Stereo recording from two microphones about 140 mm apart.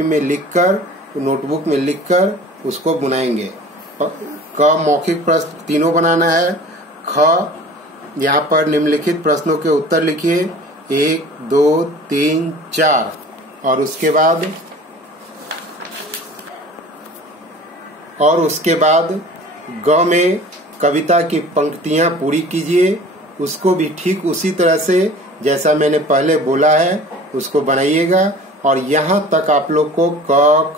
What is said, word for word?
में लिखकर, नोटबुक में लिखकर उसको बुनाएंगे। क मौखिक प्रश्न तीनों बनाना है। ख यहाँ पर निम्नलिखित प्रश्नों के उत्तर लिखिए, एक, दो, तीन, चार। और उसके बाद और उसके बाद ग में कविता की पंक्तियां पूरी कीजिए, उसको भी ठीक उसी तरह से जैसा मैंने पहले बोला है उसको बनाइएगा। और यहाँ तक आप लोग को क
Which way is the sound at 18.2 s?
55° right (ahead or behind).